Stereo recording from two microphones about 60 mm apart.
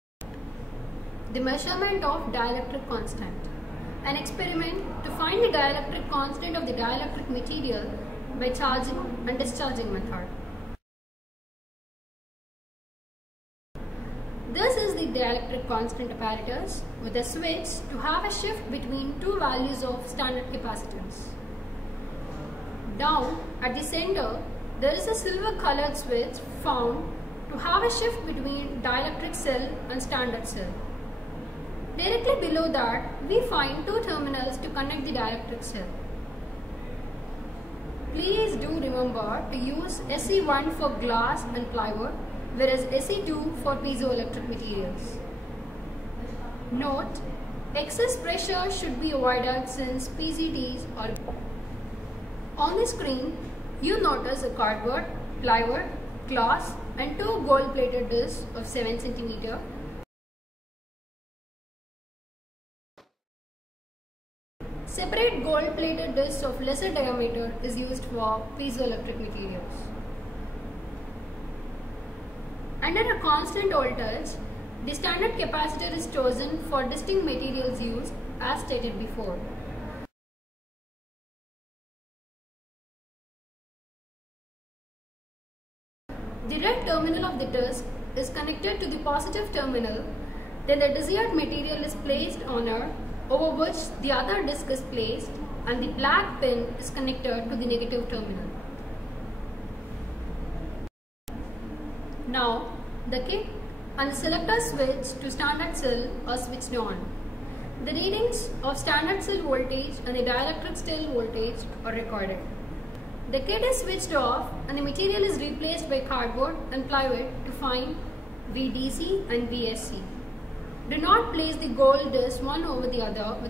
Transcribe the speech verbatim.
The measurement of dielectric constant. An experiment to find the dielectric constant of the dielectric material by charging and discharging method. This is the dielectric constant apparatus with a switch to have a shift between two values of standard capacitance. Down at the center, there is a silver colored switch found to have a shift between dielectric cell and standard cell. Directly below that, we find two terminals to connect the dielectric cell. Please do remember to use S E one for glass and plywood, whereas S E two for piezoelectric materials. Note, excess pressure should be avoided since P C Ts are. On the screen, you notice a cardboard, plywood, glass and two gold-plated discs of seven centimeters. Separate gold-plated discs of lesser diameter is used for piezoelectric materials. Under a constant voltage, the standard capacitor is chosen for distinct materials used as stated before. The red terminal of the disc is connected to the positive terminal, then the desired material is placed on it, over which the other disc is placed, and the black pin is connected to the negative terminal. Now, the kick and the selector switch to standard cell are switched on. The readings of standard cell voltage and the dielectric cell voltage are recorded. The kit is switched off and the material is replaced by cardboard and plywood to find V D C and V S C. Do not place the gold disc one over the other with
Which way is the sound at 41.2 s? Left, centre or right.
Left.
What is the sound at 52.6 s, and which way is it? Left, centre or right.
A woman's voice, left.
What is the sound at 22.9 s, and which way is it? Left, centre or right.
A woman's voice, left.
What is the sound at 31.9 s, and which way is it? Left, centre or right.
A woman's voice, left.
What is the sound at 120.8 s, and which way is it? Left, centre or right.
A woman's voice, left.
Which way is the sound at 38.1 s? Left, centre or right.
Left.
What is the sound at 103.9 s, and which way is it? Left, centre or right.
A woman's voice, left.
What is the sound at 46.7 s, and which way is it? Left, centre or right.
A woman's voice, left.